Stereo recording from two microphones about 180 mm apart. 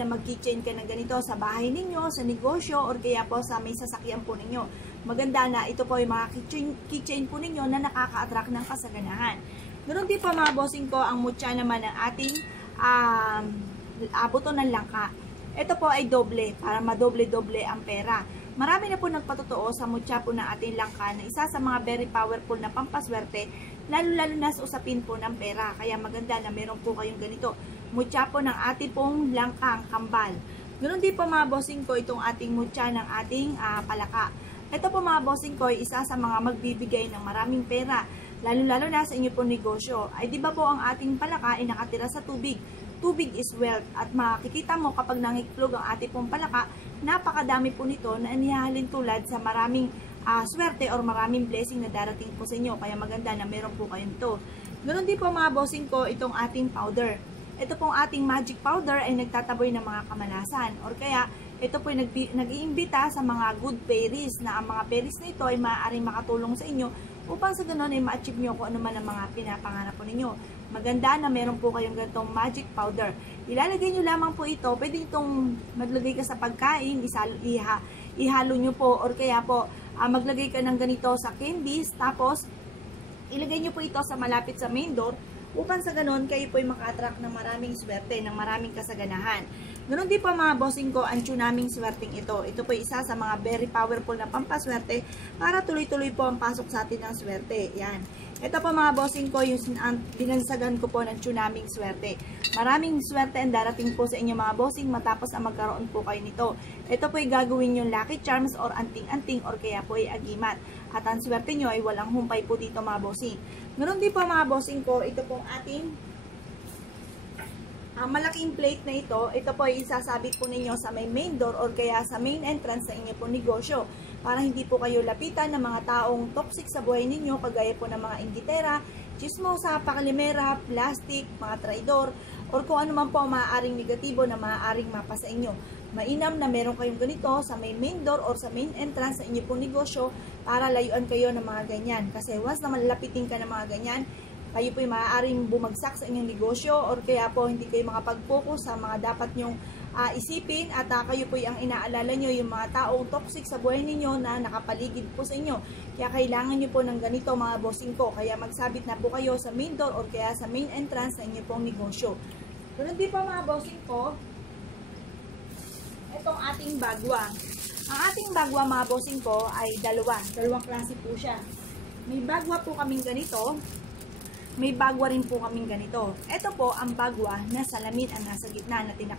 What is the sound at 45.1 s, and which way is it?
A woman's voice, 10° left (ahead or behind).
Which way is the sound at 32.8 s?
10° left (ahead or behind).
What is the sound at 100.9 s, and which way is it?
A woman's voice, centre (ahead or behind).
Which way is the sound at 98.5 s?
Centre (ahead or behind).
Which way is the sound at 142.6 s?
15° left (ahead or behind).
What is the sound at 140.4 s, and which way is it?
A woman's voice, 15° left (ahead or behind).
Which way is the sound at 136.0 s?
15° left (ahead or behind).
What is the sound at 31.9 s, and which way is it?
A woman's voice, centre (ahead or behind).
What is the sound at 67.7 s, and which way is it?
A woman's voice, 10° left (ahead or behind).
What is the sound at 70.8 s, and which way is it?
A woman's voice, 10° left (ahead or behind).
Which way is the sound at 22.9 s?
10° left (ahead or behind).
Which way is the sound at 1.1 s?
15° left (ahead or behind).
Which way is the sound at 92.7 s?
Centre (ahead or behind).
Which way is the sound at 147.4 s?
15° left (ahead or behind).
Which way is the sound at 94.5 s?
Centre (ahead or behind).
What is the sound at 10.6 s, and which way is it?
A woman's voice, centre (ahead or behind).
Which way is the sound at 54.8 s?
Centre (ahead or behind).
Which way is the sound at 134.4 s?
15° left (ahead or behind).